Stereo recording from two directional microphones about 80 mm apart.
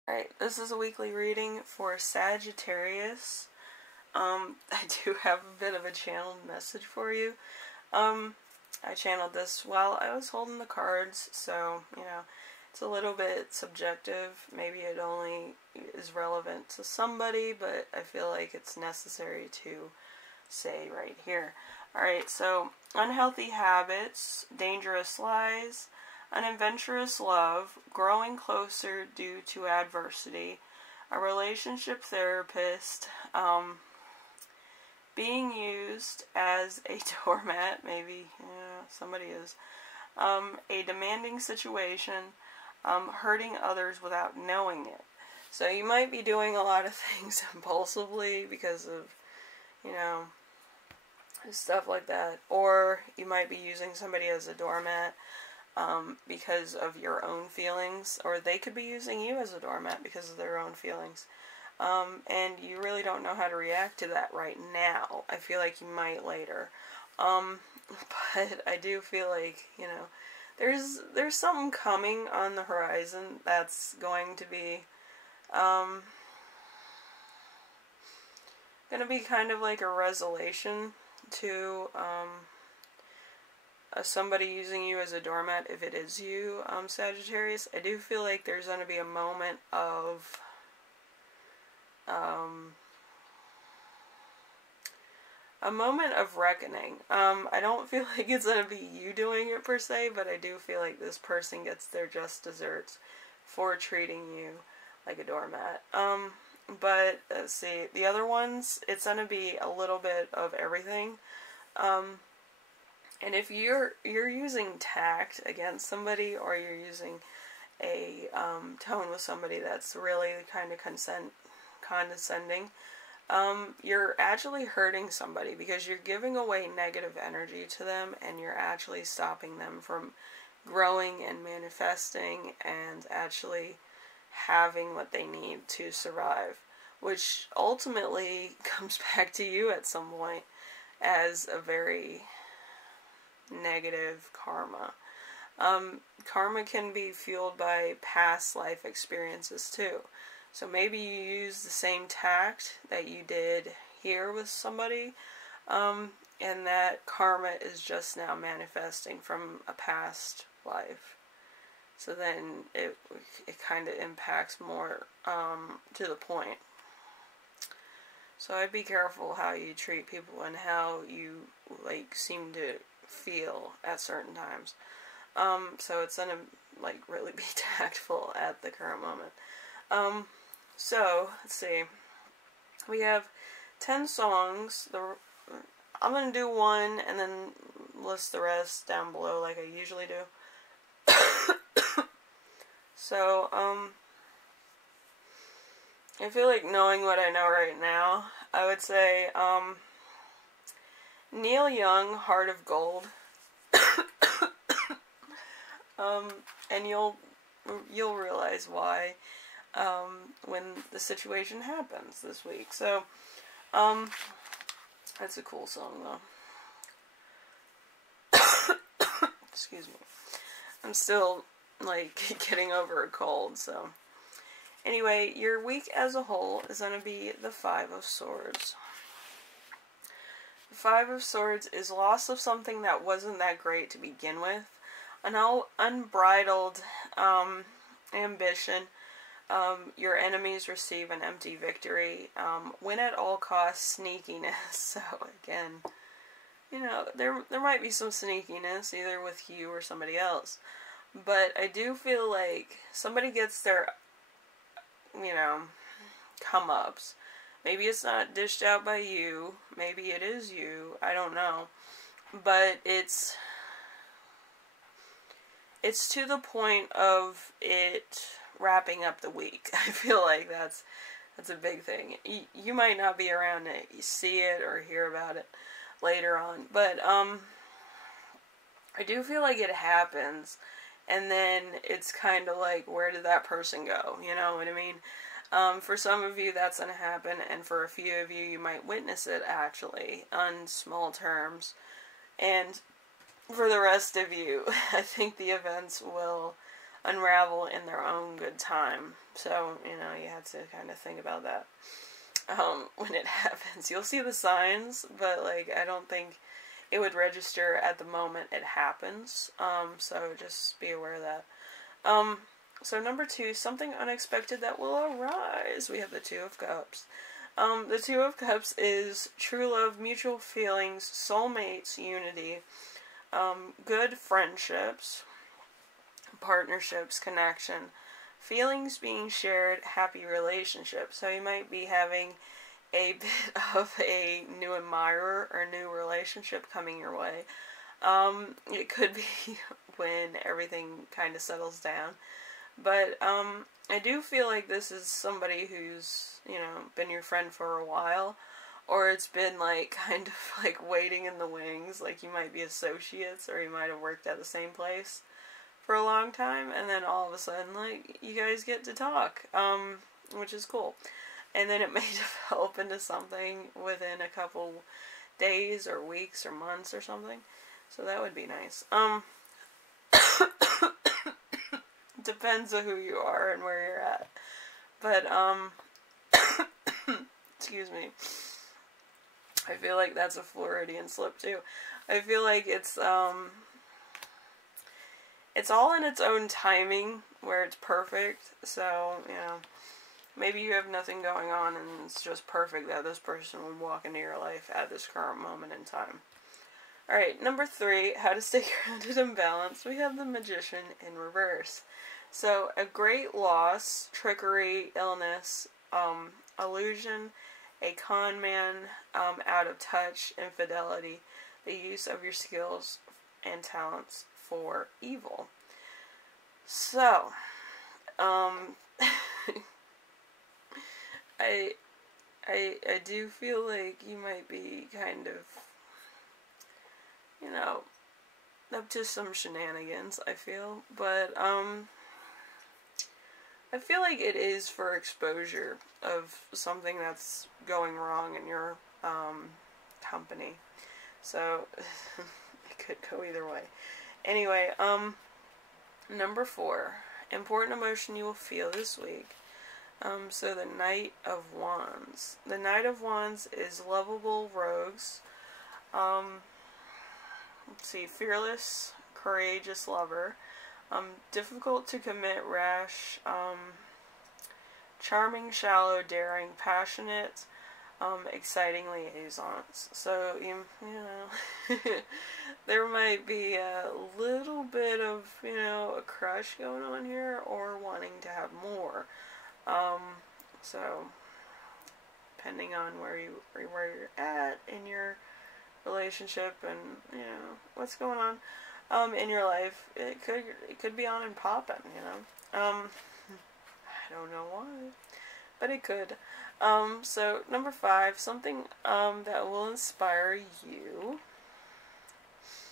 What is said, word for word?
Alright, this is a weekly reading for Sagittarius. Um, I do have a bit of a channeled message for you. Um, I channeled this while I was holding the cards, so, you know, it's a little bit subjective. Maybe it only is relevant to somebody, but I feel like it's necessary to say right here. Alright, so, unhealthy habits, dangerous lies, unadventurous love, growing closer due to adversity, a relationship therapist, um, being used as a doormat, maybe, yeah, somebody is, um, a demanding situation, um, hurting others without knowing it. So you might be doing a lot of things impulsively because of, you know, stuff like that, or you might be using somebody as a doormat um, because of your own feelings, or they could be using you as a doormat because of their own feelings, um, and you really don't know how to react to that right now. I feel like you might later, um, but I do feel like, you know, there's there's something coming on the horizon that's going to be um, gonna be kind of like a resolution to um, uh, somebody using you as a doormat, if it is you, um, Sagittarius. I do feel like there's going to be a moment of um, a moment of reckoning. Um, I don't feel like it's going to be you doing it per se, but I do feel like this person gets their just desserts for treating you like a doormat. Um, But, let's see, the other ones, it's going to be a little bit of everything. Um, and if you're you're using tact against somebody, or you're using a um, tone with somebody that's really kind of consent, condescending, um, you're actually hurting somebody because you're giving away negative energy to them, and you're actually stopping them from growing and manifesting and actually having what they need to survive, which ultimately comes back to you at some point as a very negative karma. Um, karma can be fueled by past life experiences too. So maybe you use the same tact that you did here with somebody, um, and that karma is just now manifesting from a past life. So then it it kind of impacts more um, to the point. So I'd be careful how you treat people and how you like seem to feel at certain times. Um, so it's gonna like really be tactful at the current moment. Um, so let's see. We have ten songs. The I'm gonna do one and then list the rest down below like I usually do. So, um, I feel like knowing what I know right now, I would say, um, Neil Young, Heart of Gold, um, and you'll, you'll realize why, um, when the situation happens this week. So, um, that's a cool song, though. Excuse me. I'm still like getting over a cold, so anyway, your week as a whole is going to be the Five of Swords. The Five of Swords is loss of something that wasn't that great to begin with, an unbridled um, ambition. Um, your enemies receive an empty victory, um, win at all costs sneakiness. So again, you know, there there might be some sneakiness either with you or somebody else. But I do feel like somebody gets their, you know, come-ups. Maybe it's not dished out by you. Maybe it is you. I don't know. But it's it's to the point of it wrapping up the week. I feel like that's that's a big thing. You, you might not be around to see it or hear about it later on, but um, I do feel like it happens, and then it's kind of like, where did that person go? You know what I mean? Um, for some of you, that's going to happen, and for a few of you, you might witness it, actually, on small terms. And for the rest of you, I think the events will unravel in their own good time. So, you know, you have to kind of think about that um, when it happens. You'll see the signs, but, like, I don't think it would register at the moment it happens. Um, so just be aware of that. Um... So number two, something unexpected that will arise. We have the Two of Cups. Um, the Two of Cups is true love, mutual feelings, soulmates, unity, um, good friendships, partnerships, connection, feelings being shared, happy relationships. So you might be having a bit of a new admirer or new relationship coming your way. Um, it could be when everything kind of settles down. But, um, I do feel like this is somebody who's, you know, been your friend for a while, or it's been, like, kind of, like, waiting in the wings, like, you might be associates, or you might have worked at the same place for a long time, and then all of a sudden, like, you guys get to talk, um, which is cool. And then it may develop into something within a couple days, or weeks, or months, or something, so that would be nice. Um... Depends on who you are and where you're at. But, um, excuse me. I feel like that's a Floridian slip, too. I feel like it's, um, it's all in its own timing, where it's perfect. So, you know, maybe you have nothing going on, and it's just perfect that this person would walk into your life at this current moment in time. Alright, number three, how to stay grounded and balanced. We have the Magician in reverse. So, a great loss, trickery, illness, um, illusion, a con man, um, out of touch, infidelity, the use of your skills and talents for evil. So, um, I, I, I do feel like you might be kind of, you know, up to some shenanigans, I feel, but, um, I feel like it is for exposure of something that's going wrong in your, um, company, so, it could go either way. Anyway, um, number four, important emotion you will feel this week. Um, so the Knight of Wands. The Knight of Wands is lovable rogues, um, let's see, fearless, courageous lover, um, difficult to commit, rash, um, charming, shallow, daring, passionate, um, exciting liaisons. So, you, you know, there might be a little bit of, you know, a crush going on here, or wanting to have more. Um, so, depending on where you, where you're at in your relationship and, you know, what's going on, um, in your life, it could, it could be on and popping, you know, um, I don't know why, but it could. Um, so, number five, something, um, that will inspire you.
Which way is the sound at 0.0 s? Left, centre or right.
Right.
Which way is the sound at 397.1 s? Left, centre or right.
Right.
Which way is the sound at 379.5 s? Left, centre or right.
Right.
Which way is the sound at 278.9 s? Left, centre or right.
Right.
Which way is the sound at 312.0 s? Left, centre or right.
Right.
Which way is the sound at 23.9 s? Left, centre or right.
Right.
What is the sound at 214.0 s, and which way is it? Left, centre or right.
Crumpling, centre.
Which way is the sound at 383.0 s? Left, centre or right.
Right.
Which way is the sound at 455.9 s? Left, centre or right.
Right.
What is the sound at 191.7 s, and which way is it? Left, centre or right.
Cough, right.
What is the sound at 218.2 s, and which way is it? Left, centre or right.
Speech, right.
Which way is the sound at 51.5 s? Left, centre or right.
Right.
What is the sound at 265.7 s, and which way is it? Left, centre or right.
Speech, right.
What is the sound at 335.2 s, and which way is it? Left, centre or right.
Speech, right.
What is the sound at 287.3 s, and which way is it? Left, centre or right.
Speech, right.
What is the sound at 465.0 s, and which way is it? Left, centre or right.
Speech, right.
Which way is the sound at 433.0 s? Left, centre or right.
Right.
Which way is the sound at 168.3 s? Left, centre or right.
Right.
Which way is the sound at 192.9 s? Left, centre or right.
Right.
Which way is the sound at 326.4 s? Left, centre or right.
Right.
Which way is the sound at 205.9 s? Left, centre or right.
Right.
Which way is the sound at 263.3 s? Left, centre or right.
Right.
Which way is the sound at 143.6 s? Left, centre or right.
Right.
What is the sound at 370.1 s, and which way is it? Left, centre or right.
Cough, right.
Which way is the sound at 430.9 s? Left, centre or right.
Right.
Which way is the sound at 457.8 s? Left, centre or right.
Right.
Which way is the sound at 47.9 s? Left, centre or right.
Right.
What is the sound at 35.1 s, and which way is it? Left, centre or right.
Speech, right.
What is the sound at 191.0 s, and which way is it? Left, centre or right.
Cough, right.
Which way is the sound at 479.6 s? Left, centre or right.
Right.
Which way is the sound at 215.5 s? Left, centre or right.
Right.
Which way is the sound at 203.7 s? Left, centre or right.
Right.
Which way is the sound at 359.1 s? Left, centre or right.
Right.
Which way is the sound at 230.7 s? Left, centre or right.
Right.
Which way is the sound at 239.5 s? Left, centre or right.
Right.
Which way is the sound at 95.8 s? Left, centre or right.
Right.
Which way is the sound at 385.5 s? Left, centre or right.
Right.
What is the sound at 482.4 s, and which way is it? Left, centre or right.
Speech, right.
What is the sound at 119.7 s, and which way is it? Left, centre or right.
Speech, right.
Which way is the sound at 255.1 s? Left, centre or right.
Right.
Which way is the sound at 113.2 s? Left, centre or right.
Right.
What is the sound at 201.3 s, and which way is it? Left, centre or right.
Speech, right.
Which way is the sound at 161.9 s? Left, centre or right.
Right.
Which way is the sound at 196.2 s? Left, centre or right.
Right.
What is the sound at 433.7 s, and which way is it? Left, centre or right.
Speech, right.